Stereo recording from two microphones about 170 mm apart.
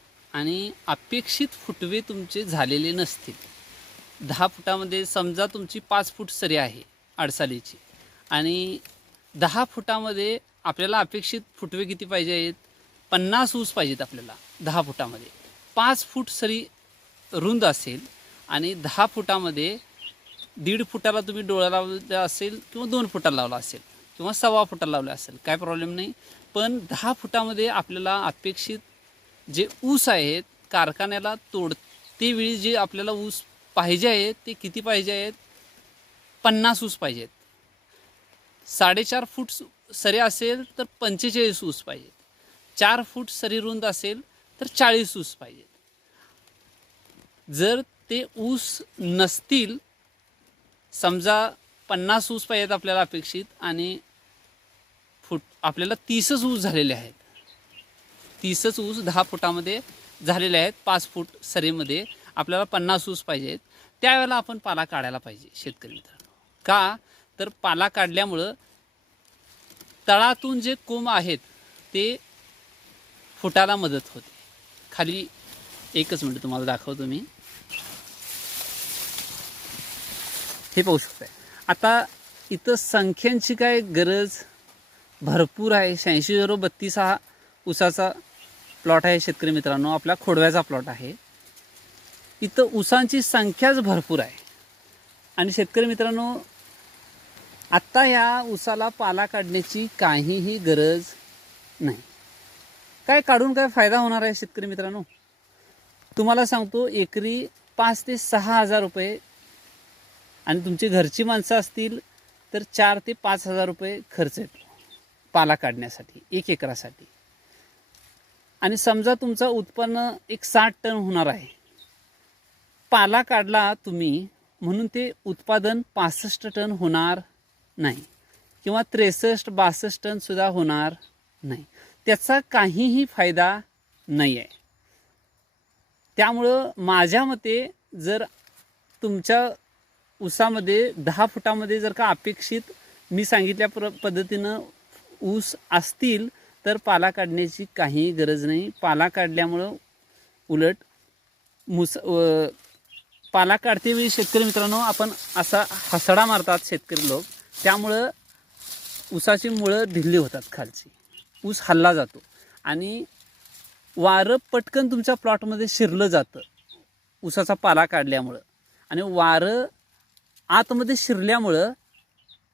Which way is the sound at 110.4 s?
20° right (ahead or behind).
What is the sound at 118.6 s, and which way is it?
Speech, 20° right (ahead or behind).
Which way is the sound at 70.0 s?
Centre (ahead or behind).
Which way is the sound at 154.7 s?
5° right (ahead or behind).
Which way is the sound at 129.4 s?
15° right (ahead or behind).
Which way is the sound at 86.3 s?
10° right (ahead or behind).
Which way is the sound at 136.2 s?
15° right (ahead or behind).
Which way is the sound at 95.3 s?
15° right (ahead or behind).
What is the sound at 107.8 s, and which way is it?
Speech, 20° right (ahead or behind).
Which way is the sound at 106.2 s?
20° right (ahead or behind).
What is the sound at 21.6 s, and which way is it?
Speech, centre (ahead or behind).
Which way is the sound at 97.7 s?
20° right (ahead or behind).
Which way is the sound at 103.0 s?
15° right (ahead or behind).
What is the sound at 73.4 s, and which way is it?
A man's voice, centre (ahead or behind).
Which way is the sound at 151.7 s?
15° right (ahead or behind).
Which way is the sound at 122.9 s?
15° right (ahead or behind).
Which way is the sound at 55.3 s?
5° left (ahead or behind).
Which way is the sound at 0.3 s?
Centre (ahead or behind).